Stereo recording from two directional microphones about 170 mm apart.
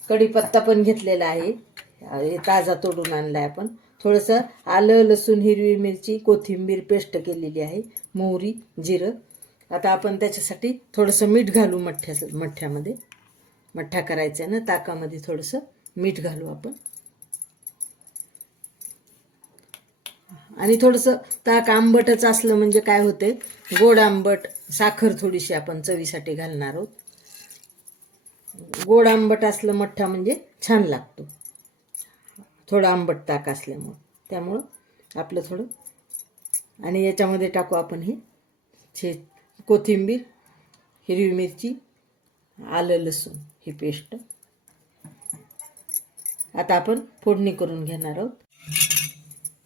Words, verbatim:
कढीपत्ता पण घेतलेला आहे, ताजा तोडून आणला आहे आपण. थोडंसं आलं, लसूण, हिरवी मिरची, कोथिंबीर पेस्ट केलेली आहे, मोहरी, जिरं. आता आपण त्याच्यासाठी थोडंसं मीठ घालू. मठ्ठ्या मठ्ठ्यामध्ये मठ्ठा करायचा आहे ना, ताकामध्ये थोडंसं मीठ घालू आपण. आणि थोडंसं ताक आंबटच असलं म्हणजे काय होते, गोड आंबट, साखर थोडीशी आपण चवीसाठी घालणार आहोत. गोड आंबट असलं मठ्ठा म्हणजे छान लागतो, थोडं आंबट ताक असल्यामुळं. त्यामुळं आपलं थोडं. आणि याच्यामध्ये टाकू आपण हे छे कोथिंबीर, हिरवी मिरची, आलं, लसूण ही पेस्ट. आता आपण फोडणी करून घेणार आहोत.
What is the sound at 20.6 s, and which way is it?
Speech, 75° right (ahead or behind).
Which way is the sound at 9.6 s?
85° right.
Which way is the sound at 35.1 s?
65° right (ahead or behind).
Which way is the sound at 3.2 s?
65° right (ahead or behind).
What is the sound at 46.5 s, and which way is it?
Speech, 60° right (ahead or behind).